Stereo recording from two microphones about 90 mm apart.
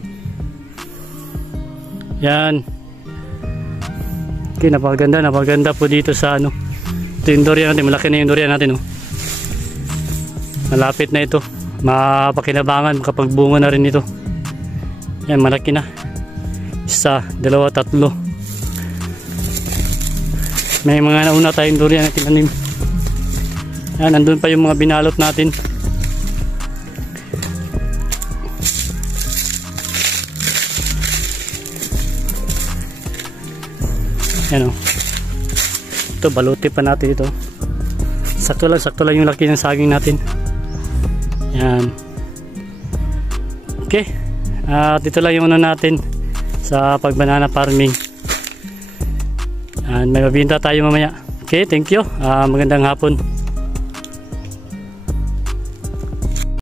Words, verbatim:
Yan. Okay, napakaganda, napakaganda po dito sa ano. Ito yung durian natin, malaki na yung durian natin, oh. Malapit na ito. Mapakinabangan kapag bunga na rin ito. Yan, malaki na. Isa, dalawa, tatlo. May mga nauna tayong durian na tinanim. Yan, nandun pa yung mga binalot natin. Yan, oh. Ito, baluti pa natin ito. Sakto lang, sakto lang yung laki ng saging natin. Yan. Okay. At uh, dito lang yung ano natin sa pagbanana farming. And may mabinta tayo mamaya. Okay, thank you. Uh, magandang hapon.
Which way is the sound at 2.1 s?
25° right (ahead or behind).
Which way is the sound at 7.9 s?
20° right (ahead or behind).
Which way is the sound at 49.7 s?
5° right (ahead or behind).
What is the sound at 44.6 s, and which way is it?
Speech, 5° right (ahead or behind).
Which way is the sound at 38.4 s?
35° right (ahead or behind).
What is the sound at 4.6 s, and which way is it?
Speech, 30° right (ahead or behind).